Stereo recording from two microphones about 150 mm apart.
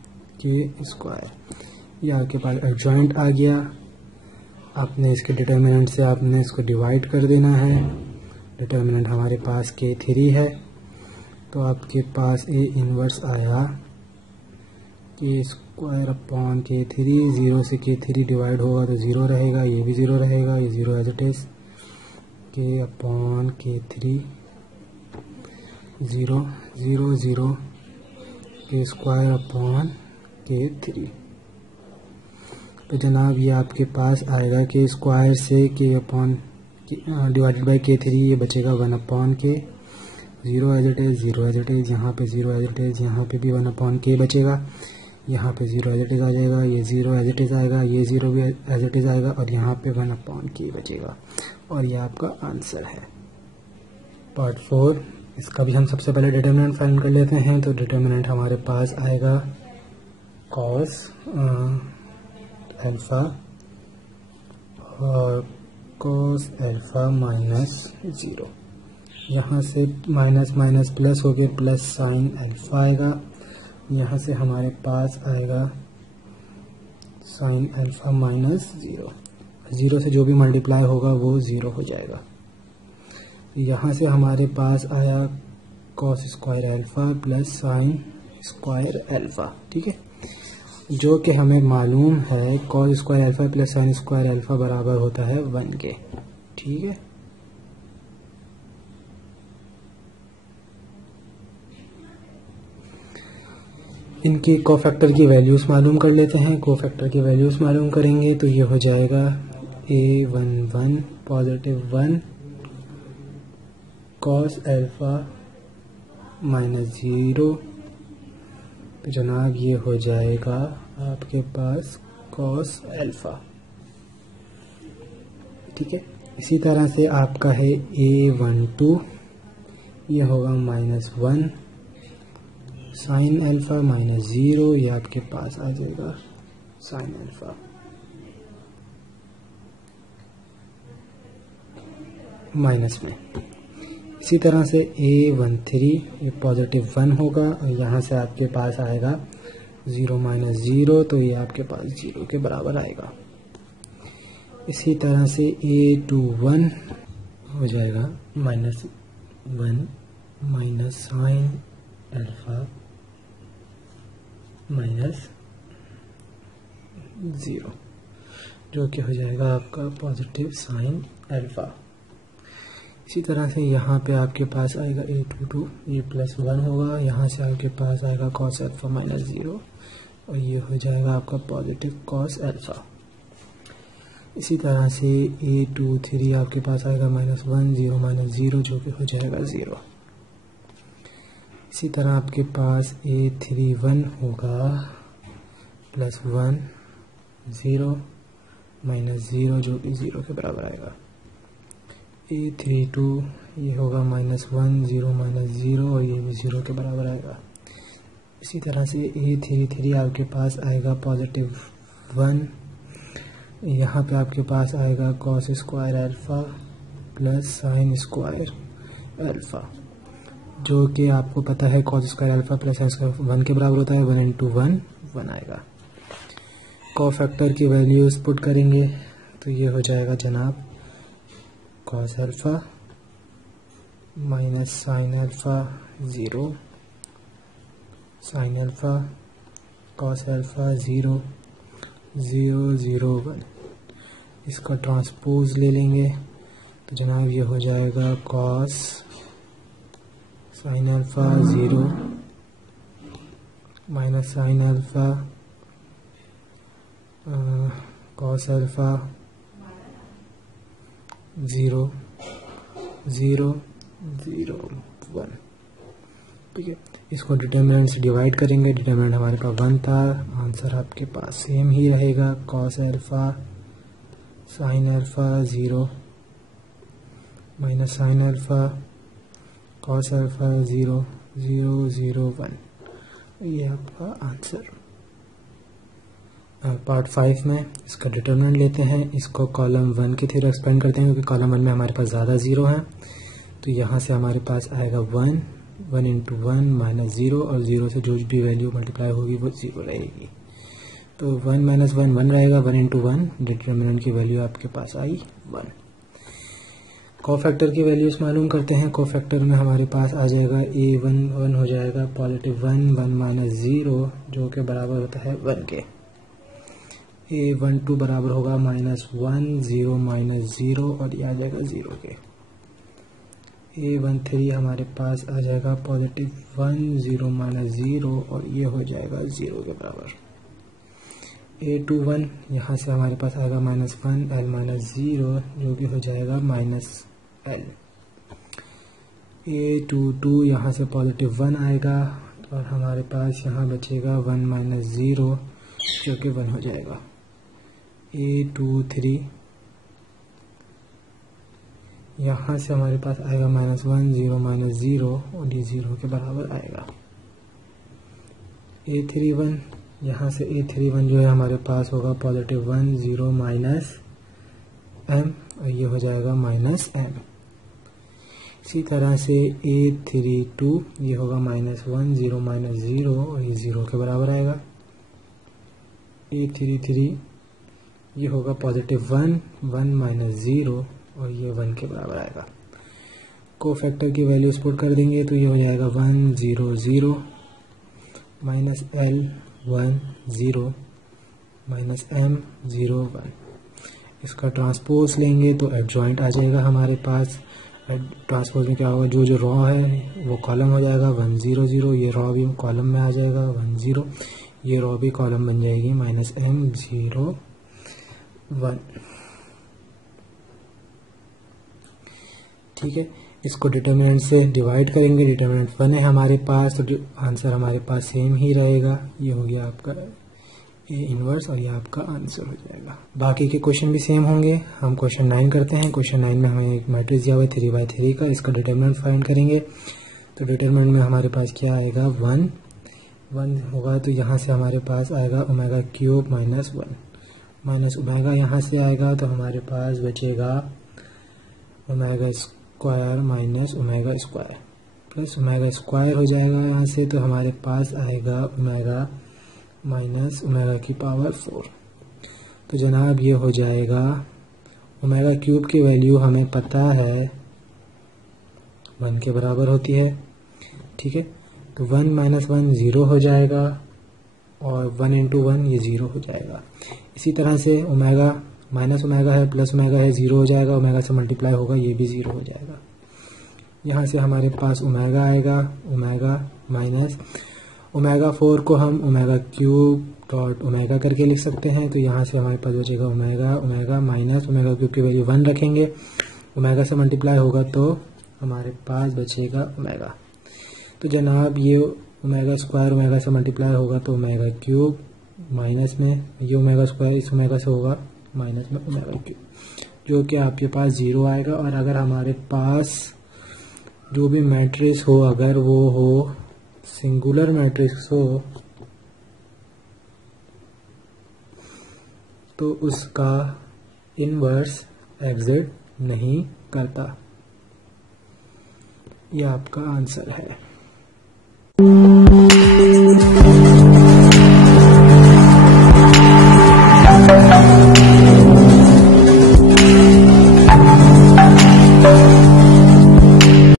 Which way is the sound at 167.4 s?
25° right (ahead or behind).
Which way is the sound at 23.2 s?
30° right (ahead or behind).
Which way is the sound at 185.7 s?
30° right (ahead or behind).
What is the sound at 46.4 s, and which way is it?
Speech, 30° right (ahead or behind).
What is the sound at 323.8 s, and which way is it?
Speech, 25° right (ahead or behind).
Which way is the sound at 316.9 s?
30° right (ahead or behind).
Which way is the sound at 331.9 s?
25° right (ahead or behind).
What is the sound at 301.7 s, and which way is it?
A man's voice, 30° right (ahead or behind).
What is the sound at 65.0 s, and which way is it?
Speech, 25° right (ahead or behind).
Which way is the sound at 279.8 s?
30° right (ahead or behind).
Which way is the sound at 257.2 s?
30° right (ahead or behind).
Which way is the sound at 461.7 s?
35° right (ahead or behind).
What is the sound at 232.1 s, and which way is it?
Speech, 35° right (ahead or behind).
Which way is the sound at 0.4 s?
30° right (ahead or behind).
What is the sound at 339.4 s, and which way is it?
A man's voice, 30° right (ahead or behind).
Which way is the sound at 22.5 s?
30° right (ahead or behind).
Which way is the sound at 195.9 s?
25° right (ahead or behind).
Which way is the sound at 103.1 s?
25° right (ahead or behind).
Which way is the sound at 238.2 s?
35° right (ahead or behind).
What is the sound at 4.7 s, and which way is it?
Speech, 30° right (ahead or behind).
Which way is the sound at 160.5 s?
30° right (ahead or behind).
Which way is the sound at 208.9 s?
30° right (ahead or behind).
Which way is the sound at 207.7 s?
30° right (ahead or behind).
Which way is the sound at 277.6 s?
35° right (ahead or behind).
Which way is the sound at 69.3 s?
35° right (ahead or behind).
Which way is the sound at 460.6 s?
35° right (ahead or behind).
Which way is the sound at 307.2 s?
25° right (ahead or behind).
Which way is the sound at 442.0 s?
30° right (ahead or behind).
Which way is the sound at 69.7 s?
30° right (ahead or behind).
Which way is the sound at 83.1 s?
30° right (ahead or behind).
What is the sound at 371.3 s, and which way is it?
A man's voice, 25° right (ahead or behind).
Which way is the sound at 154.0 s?
30° right (ahead or behind).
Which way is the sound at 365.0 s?
30° right (ahead or behind).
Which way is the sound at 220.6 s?
30° right (ahead or behind).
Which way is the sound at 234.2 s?
30° right (ahead or behind).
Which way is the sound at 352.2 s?
25° right (ahead or behind).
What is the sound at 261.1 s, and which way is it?
Speech, 30° right (ahead or behind).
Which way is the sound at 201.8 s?
30° right (ahead or behind).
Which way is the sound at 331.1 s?
30° right (ahead or behind).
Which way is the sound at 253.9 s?
30° right (ahead or behind).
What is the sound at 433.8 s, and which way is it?
Speech, 30° right (ahead or behind).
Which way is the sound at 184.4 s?
30° right (ahead or behind).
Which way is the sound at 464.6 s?
35° right (ahead or behind).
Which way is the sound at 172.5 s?
25° right (ahead or behind).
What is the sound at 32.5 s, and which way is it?
Speech, 30° right (ahead or behind).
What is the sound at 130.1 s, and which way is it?
Speech, 25° right (ahead or behind).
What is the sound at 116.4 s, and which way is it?
Speech, 30° right (ahead or behind).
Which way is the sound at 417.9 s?
35° right (ahead or behind).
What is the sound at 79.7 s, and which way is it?
Speech, 30° right (ahead or behind).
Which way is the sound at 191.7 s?
30° right (ahead or behind).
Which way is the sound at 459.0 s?
35° right (ahead or behind).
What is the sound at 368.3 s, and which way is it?
Speech, 30° right (ahead or behind).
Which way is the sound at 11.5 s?
30° right (ahead or behind).